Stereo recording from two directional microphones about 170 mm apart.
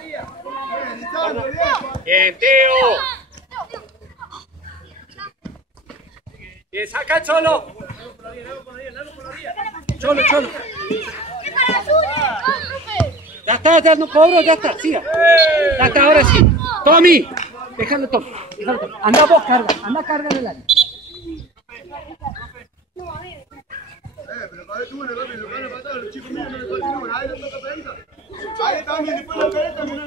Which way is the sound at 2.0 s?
55° right (ahead or behind).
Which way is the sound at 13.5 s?
45° right (ahead or behind).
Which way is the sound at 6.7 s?
10° right (ahead or behind).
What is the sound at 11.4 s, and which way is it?
Children playing, 40° left (ahead or behind).